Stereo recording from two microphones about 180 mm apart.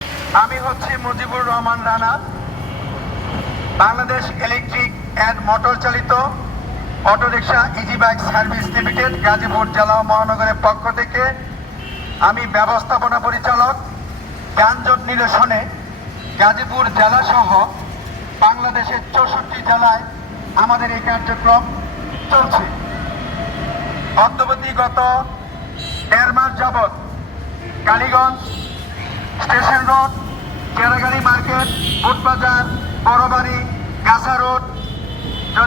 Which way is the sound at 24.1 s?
20° right (ahead or behind).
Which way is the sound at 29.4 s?
5° right (ahead or behind).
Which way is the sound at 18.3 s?
35° right (ahead or behind).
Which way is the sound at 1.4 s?
10° right (ahead or behind).